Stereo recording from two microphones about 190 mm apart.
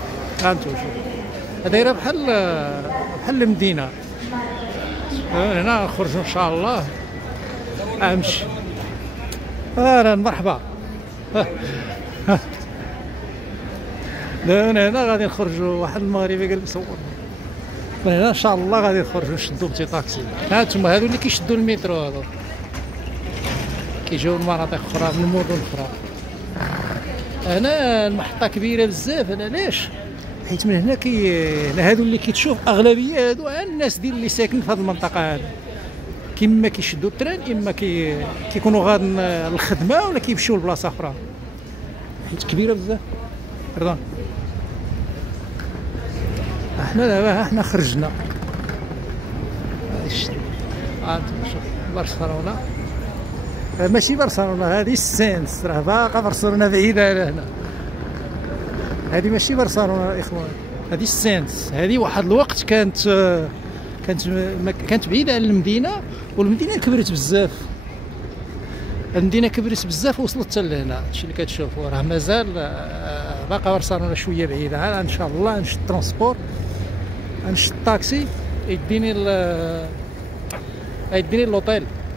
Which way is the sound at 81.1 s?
5° right (ahead or behind).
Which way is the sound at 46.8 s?
10° right (ahead or behind).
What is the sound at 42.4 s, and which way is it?
Speech, 30° right (ahead or behind).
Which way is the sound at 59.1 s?
15° right (ahead or behind).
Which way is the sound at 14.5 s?
10° right (ahead or behind).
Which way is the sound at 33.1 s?
10° right (ahead or behind).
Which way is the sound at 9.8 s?
10° right (ahead or behind).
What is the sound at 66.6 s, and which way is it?
Speech, 20° right (ahead or behind).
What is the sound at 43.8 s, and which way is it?
Speech, 10° right (ahead or behind).